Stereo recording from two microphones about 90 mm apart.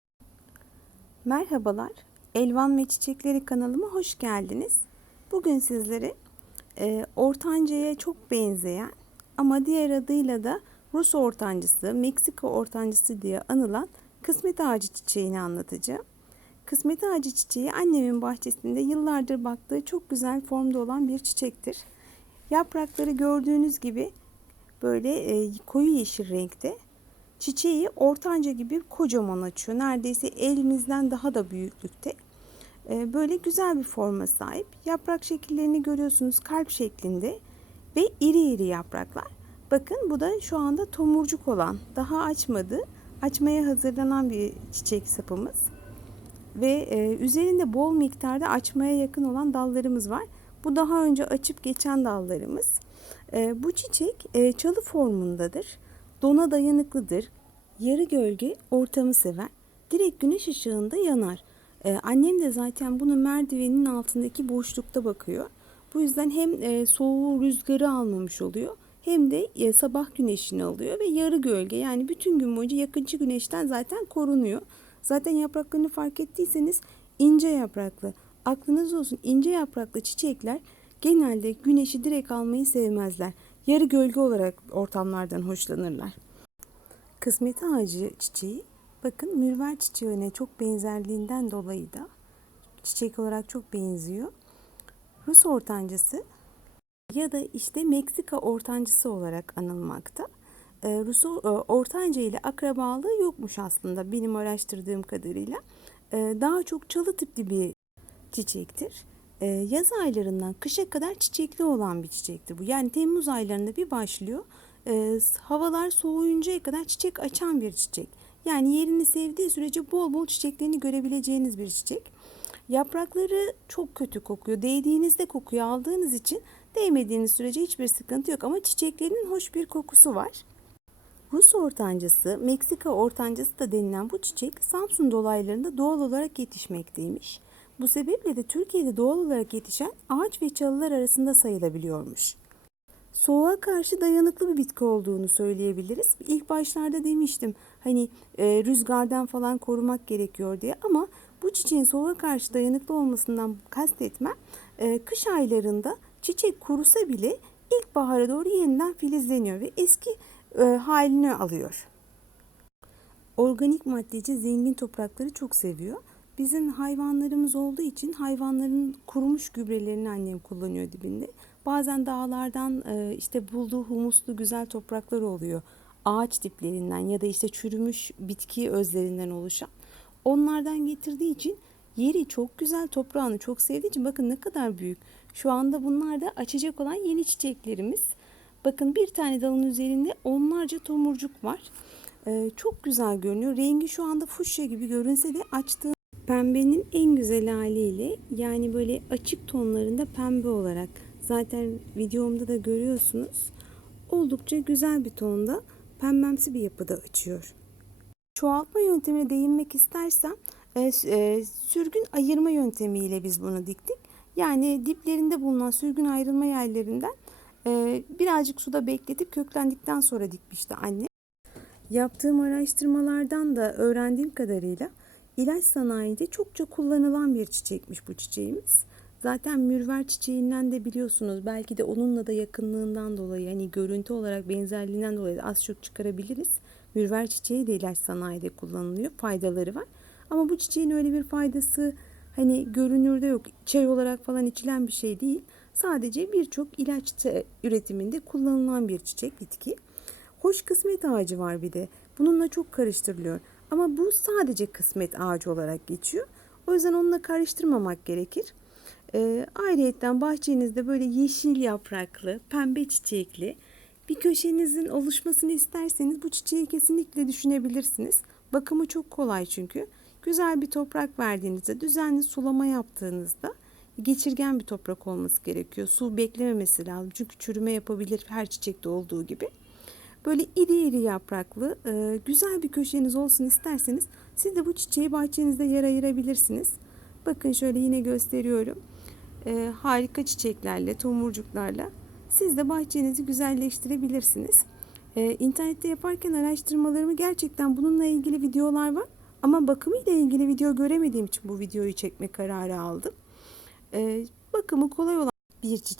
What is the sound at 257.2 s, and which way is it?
Speech, 10° right (ahead or behind).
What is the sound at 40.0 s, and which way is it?
A woman's voice, 10° right (ahead or behind).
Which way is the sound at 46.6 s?
10° right (ahead or behind).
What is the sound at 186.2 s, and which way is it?
Speech, 10° right (ahead or behind).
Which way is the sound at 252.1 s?
15° right (ahead or behind).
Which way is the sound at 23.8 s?
10° right (ahead or behind).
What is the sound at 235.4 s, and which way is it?
Speech, 15° right (ahead or behind).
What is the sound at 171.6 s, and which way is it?
A woman's voice, 20° right (ahead or behind).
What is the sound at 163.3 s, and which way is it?
A woman's voice, 30° right (ahead or behind).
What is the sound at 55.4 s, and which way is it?
A woman's voice, 20° right (ahead or behind).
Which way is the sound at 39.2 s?
10° right (ahead or behind).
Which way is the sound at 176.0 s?
15° right (ahead or behind).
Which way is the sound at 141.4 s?
25° right (ahead or behind).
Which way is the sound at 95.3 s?
20° right (ahead or behind).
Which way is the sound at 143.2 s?
25° right (ahead or behind).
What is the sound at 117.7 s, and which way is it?
Speech, 20° right (ahead or behind).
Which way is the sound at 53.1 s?
15° right (ahead or behind).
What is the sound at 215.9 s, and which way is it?
Speech, 20° right (ahead or behind).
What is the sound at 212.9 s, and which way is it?
Speech, 20° right (ahead or behind).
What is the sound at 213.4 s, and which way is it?
Speech, 5° right (ahead or behind).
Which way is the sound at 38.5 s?
15° right (ahead or behind).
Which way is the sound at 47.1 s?
10° right (ahead or behind).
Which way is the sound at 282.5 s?
15° right (ahead or behind).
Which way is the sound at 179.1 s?
10° right (ahead or behind).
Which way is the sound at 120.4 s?
25° right (ahead or behind).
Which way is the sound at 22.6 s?
5° right (ahead or behind).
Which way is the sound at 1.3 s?
10° right (ahead or behind).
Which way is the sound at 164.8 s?
30° right (ahead or behind).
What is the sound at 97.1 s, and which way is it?
A woman's voice, 20° right (ahead or behind).